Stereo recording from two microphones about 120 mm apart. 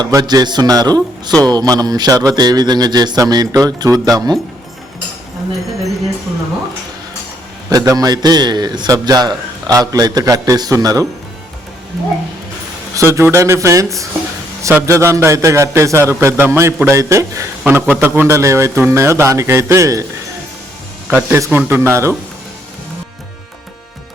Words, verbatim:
షర్బత్ చేస్తున్నారు. సో మనం షర్బత్ ఏ విధంగా చేస్తాం ఏంటో చూద్దాము. పెద్దమ్మ అయితే సబ్జా ఆకులు అయితే కట్టేస్తున్నారు. సో చూడండి ఫ్రెండ్స్, సబ్జా దండ అయితే కట్టేశారు పెద్దమ్మ. ఇప్పుడైతే మన కొత్త కుండలు ఏవైతే ఉన్నాయో దానికైతే కట్టేసుకుంటున్నారు.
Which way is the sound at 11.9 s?
5° left (ahead or behind).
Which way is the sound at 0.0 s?
35° right (ahead or behind).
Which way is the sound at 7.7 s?
30° right (ahead or behind).